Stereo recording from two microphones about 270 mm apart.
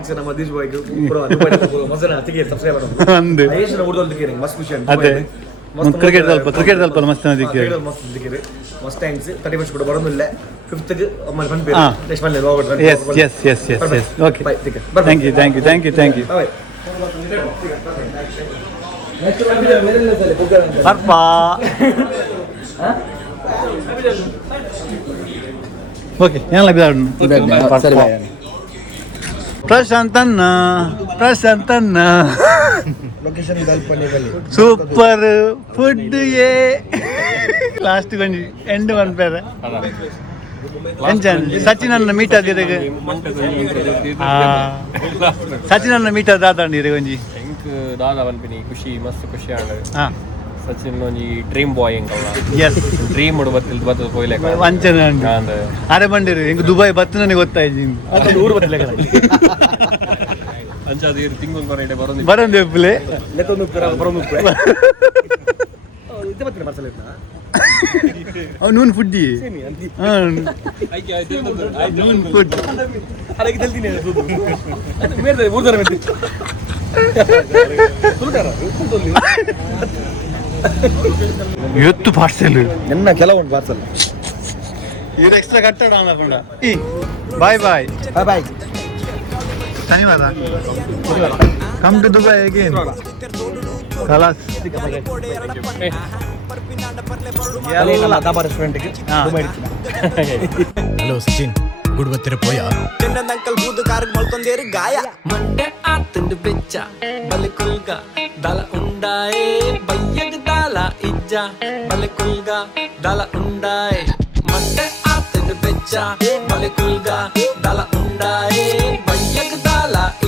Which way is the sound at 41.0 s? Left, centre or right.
Centre.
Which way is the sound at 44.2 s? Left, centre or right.
Centre.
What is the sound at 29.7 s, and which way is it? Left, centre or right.
A man's voice, centre.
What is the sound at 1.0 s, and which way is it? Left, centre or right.
A man's voice, centre.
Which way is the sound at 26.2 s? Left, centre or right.
Centre.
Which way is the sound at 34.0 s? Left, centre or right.
Centre.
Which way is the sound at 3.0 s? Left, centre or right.
Centre.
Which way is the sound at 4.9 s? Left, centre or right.
Centre.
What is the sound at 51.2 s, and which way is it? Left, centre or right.
Speech, centre.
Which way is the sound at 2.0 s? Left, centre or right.
Left.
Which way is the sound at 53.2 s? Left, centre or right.
Centre.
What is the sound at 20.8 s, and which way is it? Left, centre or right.
A man's voice, centre.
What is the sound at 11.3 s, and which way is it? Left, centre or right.
A man's voice, centre.